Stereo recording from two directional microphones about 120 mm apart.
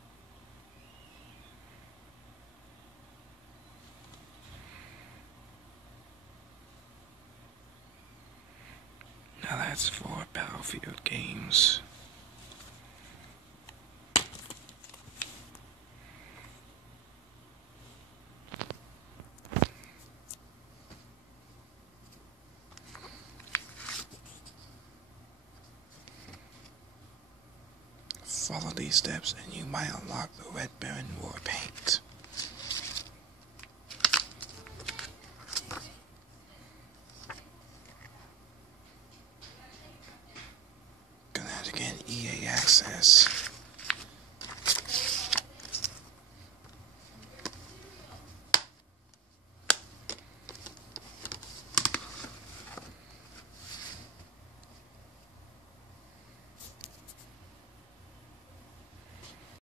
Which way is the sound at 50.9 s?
10° left (ahead or behind).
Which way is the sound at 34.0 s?
5° left (ahead or behind).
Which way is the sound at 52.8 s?
15° left (ahead or behind).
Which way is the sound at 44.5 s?
20° left (ahead or behind).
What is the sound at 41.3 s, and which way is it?
Whispering, centre (ahead or behind).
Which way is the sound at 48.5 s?
35° left (ahead or behind).